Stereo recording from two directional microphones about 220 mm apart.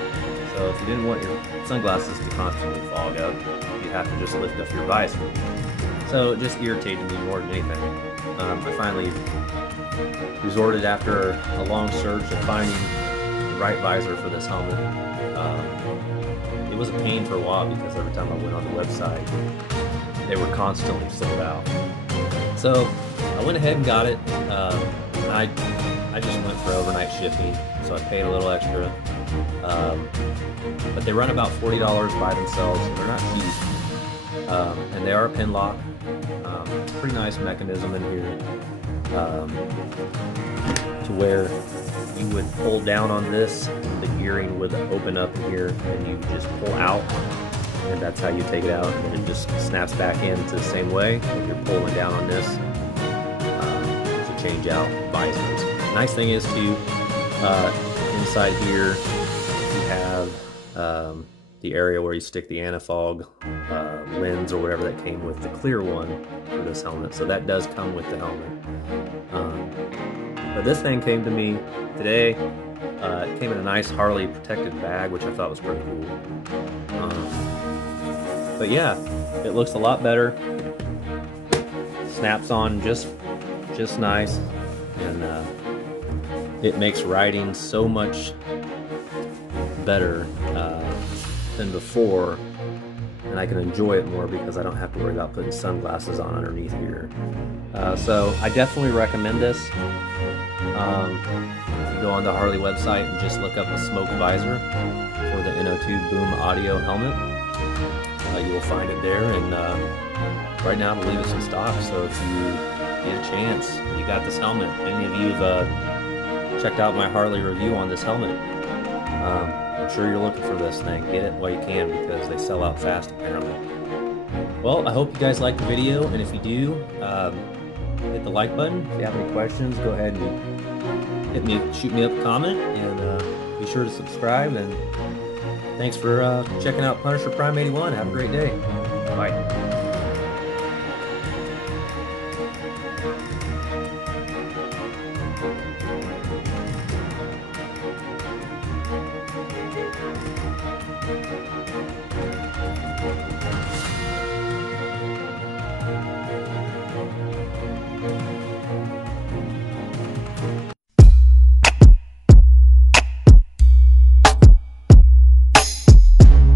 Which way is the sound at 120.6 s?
20° left (ahead or behind).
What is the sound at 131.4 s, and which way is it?
Speech, 25° left (ahead or behind).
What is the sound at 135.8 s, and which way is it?
Speech, 20° left (ahead or behind).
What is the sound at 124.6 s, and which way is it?
Speech, 20° left (ahead or behind).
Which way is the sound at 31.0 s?
25° left (ahead or behind).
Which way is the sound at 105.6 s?
20° left (ahead or behind).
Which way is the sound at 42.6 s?
10° left (ahead or behind).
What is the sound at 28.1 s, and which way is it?
Speech, 25° left (ahead or behind).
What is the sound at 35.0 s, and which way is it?
Speech, 20° left (ahead or behind).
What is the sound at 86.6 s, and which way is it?
Speech, 20° left (ahead or behind).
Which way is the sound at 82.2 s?
10° left (ahead or behind).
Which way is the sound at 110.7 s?
25° left (ahead or behind).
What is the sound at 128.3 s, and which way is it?
Speech, 20° left (ahead or behind).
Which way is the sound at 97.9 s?
5° left (ahead or behind).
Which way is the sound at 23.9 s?
25° left (ahead or behind).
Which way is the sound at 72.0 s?
10° left (ahead or behind).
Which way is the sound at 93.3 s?
15° left (ahead or behind).